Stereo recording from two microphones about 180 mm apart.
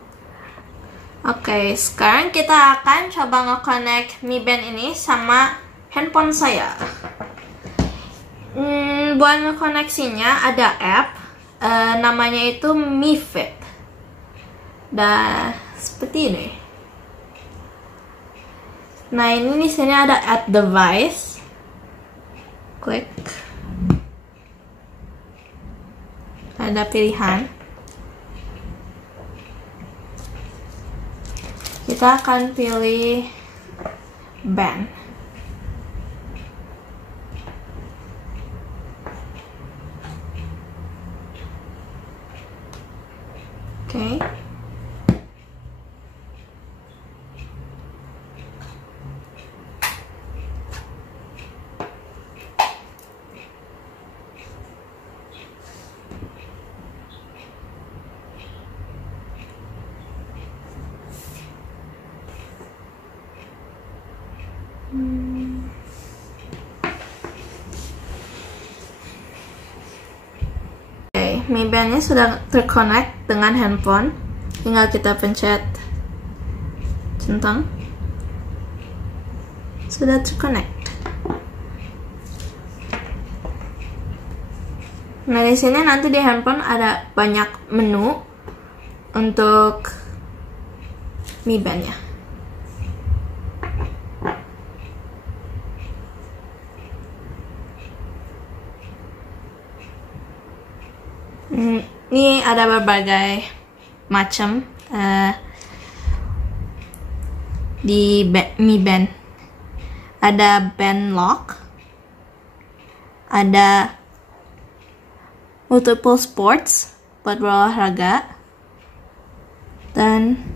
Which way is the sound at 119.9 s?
15° left (ahead or behind).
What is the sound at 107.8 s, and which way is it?
Speech, centre (ahead or behind).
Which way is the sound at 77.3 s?
25° right (ahead or behind).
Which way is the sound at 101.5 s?
10° right (ahead or behind).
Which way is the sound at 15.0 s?
10° right (ahead or behind).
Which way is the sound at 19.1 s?
10° right (ahead or behind).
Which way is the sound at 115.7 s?
10° left (ahead or behind).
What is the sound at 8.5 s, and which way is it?
A woman's voice, 10° right (ahead or behind).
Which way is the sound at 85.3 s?
15° right (ahead or behind).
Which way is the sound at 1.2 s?
5° right (ahead or behind).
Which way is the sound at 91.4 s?
15° right (ahead or behind).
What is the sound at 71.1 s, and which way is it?
A woman's voice, 15° right (ahead or behind).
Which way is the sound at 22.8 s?
5° right (ahead or behind).